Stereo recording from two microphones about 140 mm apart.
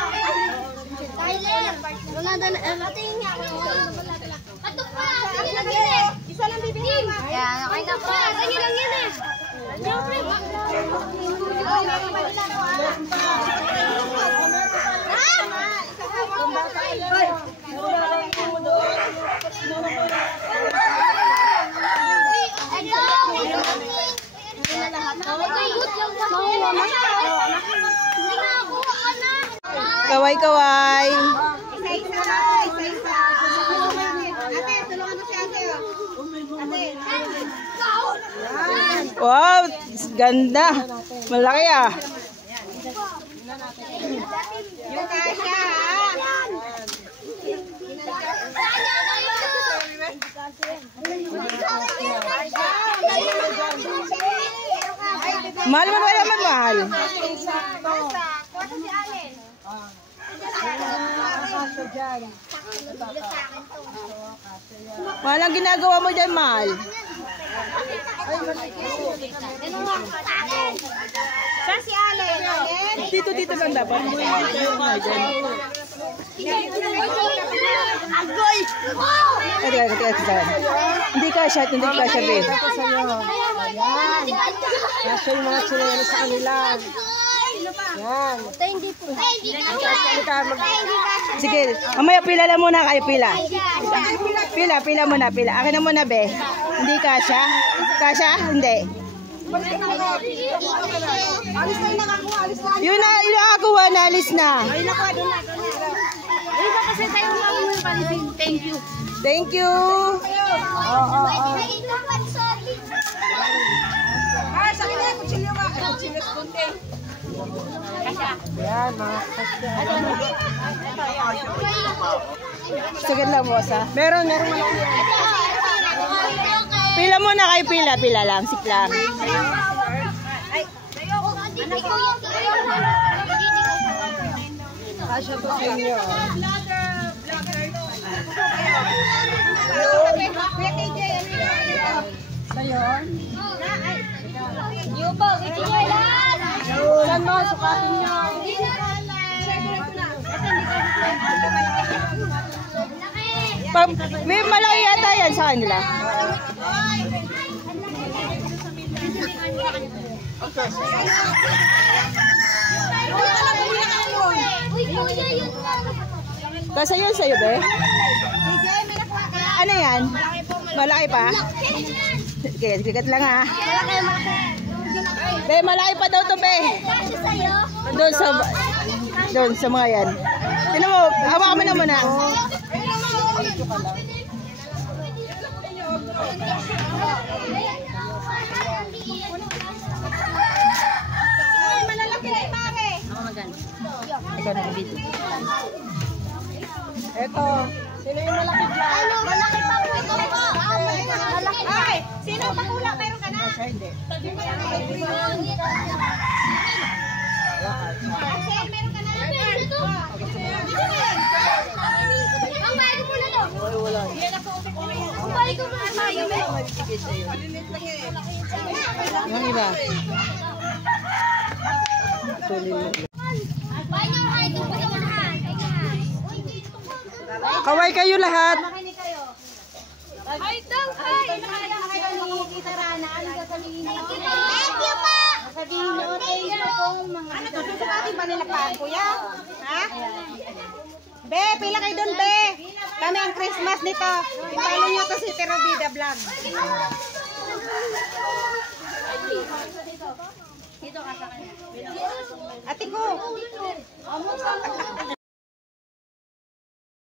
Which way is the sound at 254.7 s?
5° right (ahead or behind).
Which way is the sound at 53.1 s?
20° right (ahead or behind).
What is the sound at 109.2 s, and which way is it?
Speech, 20° left (ahead or behind).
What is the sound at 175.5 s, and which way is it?
A child's voice, 40° left (ahead or behind).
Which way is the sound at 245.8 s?
10° right (ahead or behind).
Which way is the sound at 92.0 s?
10° left (ahead or behind).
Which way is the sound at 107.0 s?
15° left (ahead or behind).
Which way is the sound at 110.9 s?
20° right (ahead or behind).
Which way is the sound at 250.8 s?
10° left (ahead or behind).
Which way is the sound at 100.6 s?
25° right (ahead or behind).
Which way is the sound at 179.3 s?
25° left (ahead or behind).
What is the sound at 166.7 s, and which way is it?
Speech, 20° left (ahead or behind).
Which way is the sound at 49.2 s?
20° right (ahead or behind).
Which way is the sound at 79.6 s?
25° left (ahead or behind).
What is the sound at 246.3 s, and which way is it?
A child's voice, 20° left (ahead or behind).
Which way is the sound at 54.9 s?
20° right (ahead or behind).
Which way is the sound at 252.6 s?
5° right (ahead or behind).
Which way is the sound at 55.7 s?
15° left (ahead or behind).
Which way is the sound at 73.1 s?
60° left (ahead or behind).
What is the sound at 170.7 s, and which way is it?
Speech, 45° left (ahead or behind).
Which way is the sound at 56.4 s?
20° left (ahead or behind).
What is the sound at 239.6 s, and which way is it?
Children playing, centre (ahead or behind).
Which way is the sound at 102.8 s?
25° left (ahead or behind).